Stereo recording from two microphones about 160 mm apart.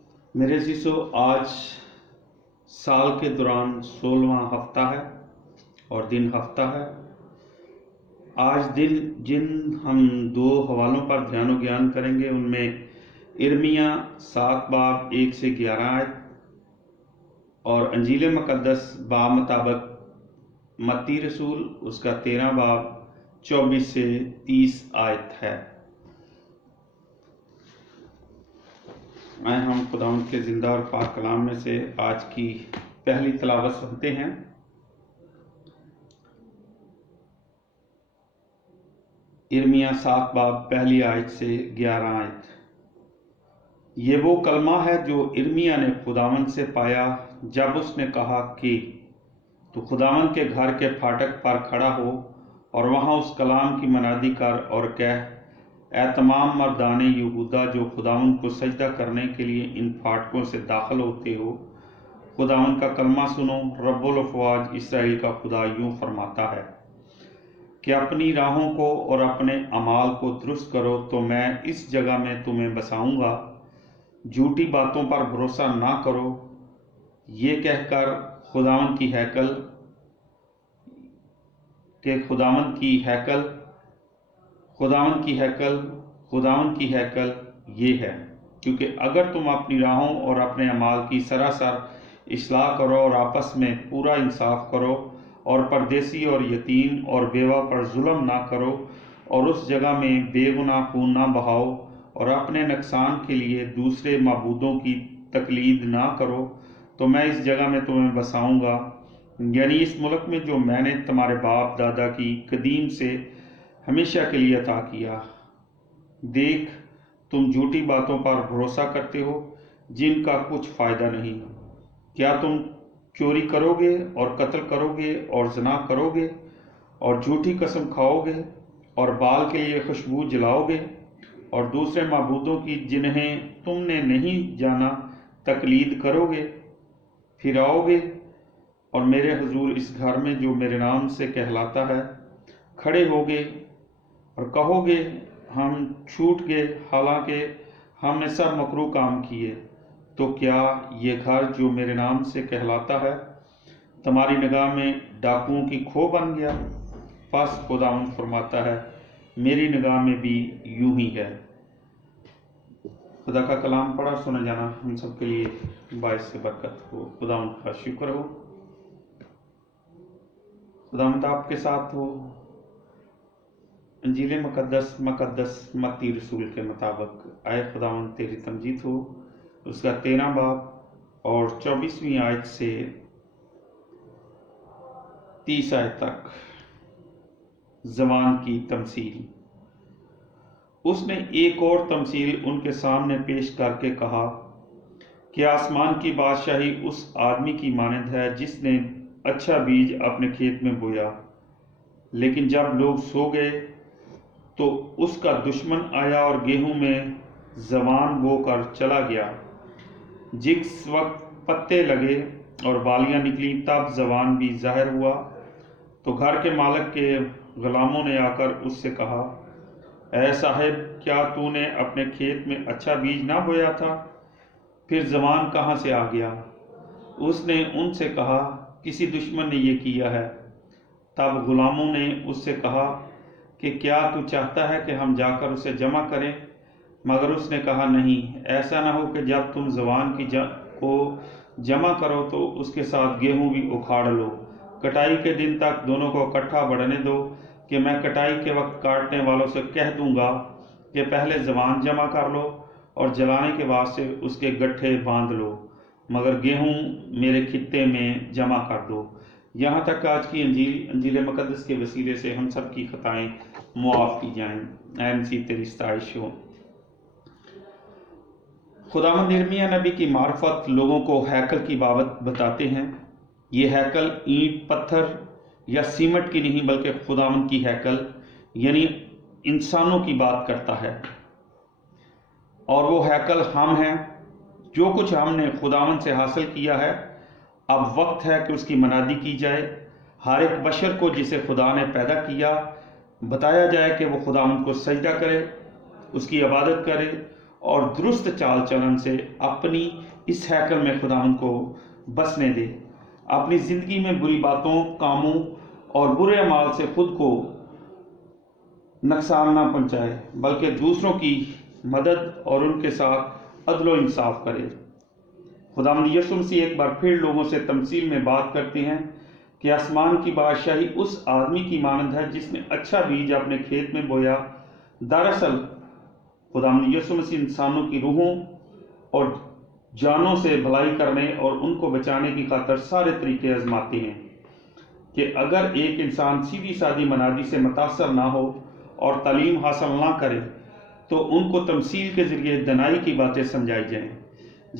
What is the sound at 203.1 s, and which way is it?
Speech, 50° left (ahead or behind).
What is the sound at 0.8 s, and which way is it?
Speech, 50° left (ahead or behind).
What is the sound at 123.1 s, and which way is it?
Speech, 55° left (ahead or behind).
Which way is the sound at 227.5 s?
50° left (ahead or behind).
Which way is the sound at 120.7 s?
55° left (ahead or behind).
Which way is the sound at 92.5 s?
50° left (ahead or behind).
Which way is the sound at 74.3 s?
50° left (ahead or behind).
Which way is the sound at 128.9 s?
55° left (ahead or behind).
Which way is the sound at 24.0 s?
50° left (ahead or behind).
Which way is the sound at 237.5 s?
50° left (ahead or behind).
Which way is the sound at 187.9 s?
50° left (ahead or behind).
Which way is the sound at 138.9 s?
50° left (ahead or behind).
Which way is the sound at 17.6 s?
50° left (ahead or behind).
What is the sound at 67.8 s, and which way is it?
Speech, 50° left (ahead or behind).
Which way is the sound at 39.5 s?
50° left (ahead or behind).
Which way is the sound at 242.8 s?
50° left (ahead or behind).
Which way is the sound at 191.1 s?
50° left (ahead or behind).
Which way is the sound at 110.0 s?
50° left (ahead or behind).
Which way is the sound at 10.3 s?
50° left (ahead or behind).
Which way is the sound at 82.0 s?
50° left (ahead or behind).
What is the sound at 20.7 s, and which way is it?
Speech, 45° left (ahead or behind).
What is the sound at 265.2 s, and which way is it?
Speech, 15° left (ahead or behind).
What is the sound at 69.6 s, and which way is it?
Speech, 50° left (ahead or behind).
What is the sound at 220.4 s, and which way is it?
Speech, 50° left (ahead or behind).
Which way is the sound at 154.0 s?
50° left (ahead or behind).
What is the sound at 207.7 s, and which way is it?
Speech, 50° left (ahead or behind).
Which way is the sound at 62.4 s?
50° left (ahead or behind).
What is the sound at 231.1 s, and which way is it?
Speech, 50° left (ahead or behind).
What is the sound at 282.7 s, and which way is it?
Speech, 50° left (ahead or behind).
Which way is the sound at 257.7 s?
45° left (ahead or behind).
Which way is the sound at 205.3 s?
50° left (ahead or behind).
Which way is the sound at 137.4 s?
50° left (ahead or behind).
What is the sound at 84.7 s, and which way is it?
Speech, 50° left (ahead or behind).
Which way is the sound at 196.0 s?
55° left (ahead or behind).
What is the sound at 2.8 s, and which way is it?
Speech, 50° left (ahead or behind).